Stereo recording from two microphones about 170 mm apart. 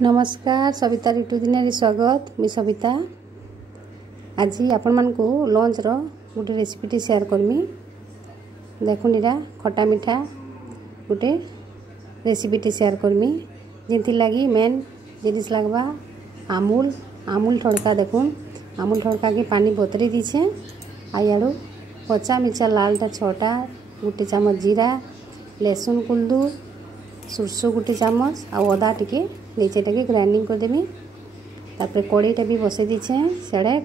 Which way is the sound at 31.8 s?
25° right (ahead or behind).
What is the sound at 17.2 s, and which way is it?
A woman's voice, 25° right (ahead or behind).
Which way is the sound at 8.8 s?
25° right (ahead or behind).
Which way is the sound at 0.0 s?
25° right (ahead or behind).